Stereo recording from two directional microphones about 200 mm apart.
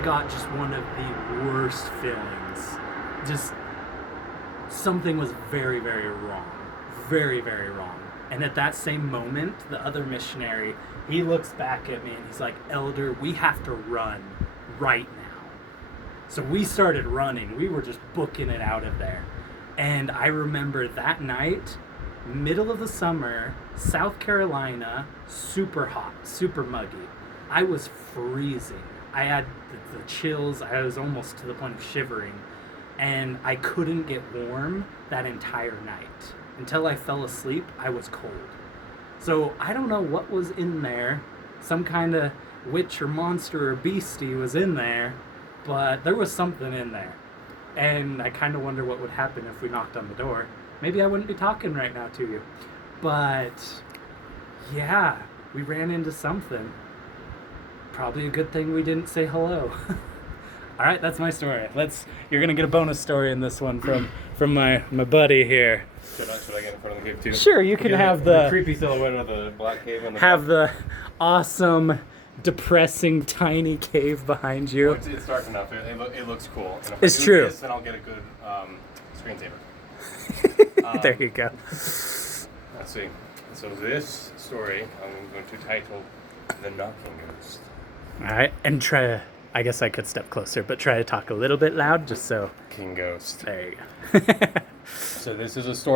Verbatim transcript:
got just one of the worst feelings. Just something was very, very wrong. Very, very wrong. And at that same moment, the other missionary, he looks back at me and he's like, Elder, we have to run right now. So we started running. We were just booking it out of there. And I remember that night, middle of the summer, South Carolina, super hot, super muggy. I was freezing. I had the, the chills. I was almost to the point of shivering. And I couldn't get warm that entire night. Until I fell asleep, I was cold. So I don't know what was in there. Some kind of witch or monster or beastie was in there. But there was something in there. And I kind of wonder what would happen if we knocked on the door. Maybe I wouldn't be talking right now to you. But yeah, we ran into something. Probably a good thing we didn't say hello. All right, that's my story. Let's. You're gonna get a bonus story in this one from from my, my buddy here. Should I, should I get in front of the cave too? Sure, you can have the, the creepy silhouette of the black cave on the have back. The awesome, depressing, tiny cave behind you. Well, it's, it's dark enough. It, it, lo- it looks cool. And if it's I do true. This, then I'll get a good um, screensaver. um, there you go. Let's see. So this story I'm going to title "The Knocking Ghost." All right, and try to. I guess I could step closer, but try to talk a little bit loud, just so. King Ghost. There you go. So this is a story.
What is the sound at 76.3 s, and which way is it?
Speech, 15° left (ahead or behind).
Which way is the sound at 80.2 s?
15° left (ahead or behind).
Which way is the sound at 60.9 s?
20° left (ahead or behind).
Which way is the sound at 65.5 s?
20° left (ahead or behind).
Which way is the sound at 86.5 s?
20° left (ahead or behind).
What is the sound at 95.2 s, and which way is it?
Speech, 25° left (ahead or behind).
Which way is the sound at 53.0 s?
20° left (ahead or behind).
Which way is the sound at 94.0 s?
5° left (ahead or behind).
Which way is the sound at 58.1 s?
25° left (ahead or behind).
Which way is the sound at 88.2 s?
5° left (ahead or behind).